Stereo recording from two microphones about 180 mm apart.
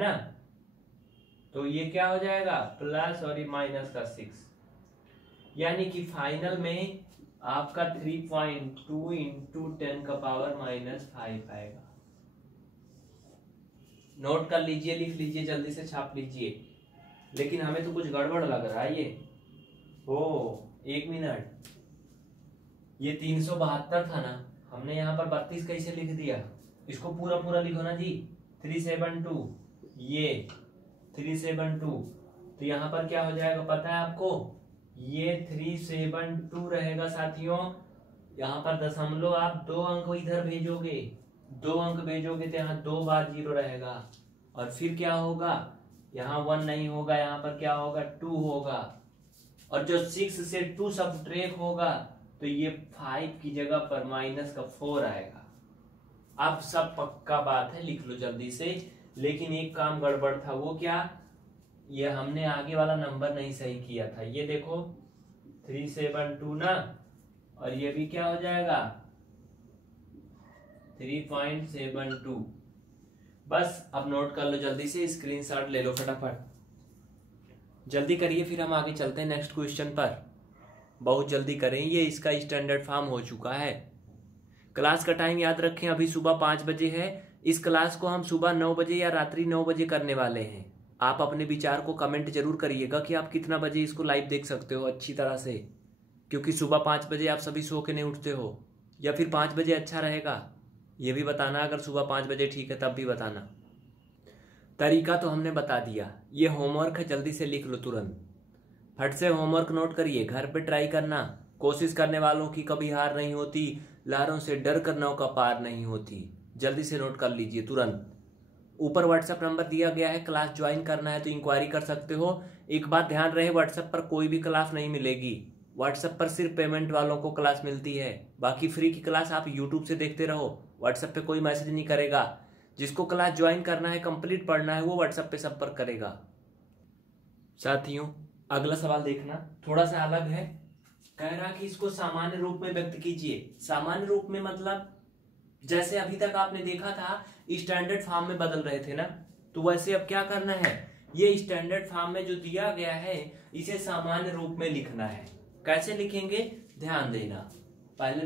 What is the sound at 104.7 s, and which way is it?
Speech, 10° right (ahead or behind).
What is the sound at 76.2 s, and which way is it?
Speech, 40° right (ahead or behind).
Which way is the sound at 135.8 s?
15° right (ahead or behind).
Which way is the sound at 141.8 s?
10° right (ahead or behind).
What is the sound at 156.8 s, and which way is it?
Speech, 20° right (ahead or behind).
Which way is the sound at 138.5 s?
25° right (ahead or behind).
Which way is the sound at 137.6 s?
5° right (ahead or behind).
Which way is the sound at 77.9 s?
40° right (ahead or behind).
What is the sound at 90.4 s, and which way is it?
Speech, 15° right (ahead or behind).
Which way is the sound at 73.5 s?
Centre (ahead or behind).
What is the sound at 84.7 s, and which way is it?
Speech, 10° right (ahead or behind).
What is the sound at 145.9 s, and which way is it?
A man's voice, 15° right (ahead or behind).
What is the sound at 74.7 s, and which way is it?
Speech, 20° right (ahead or behind).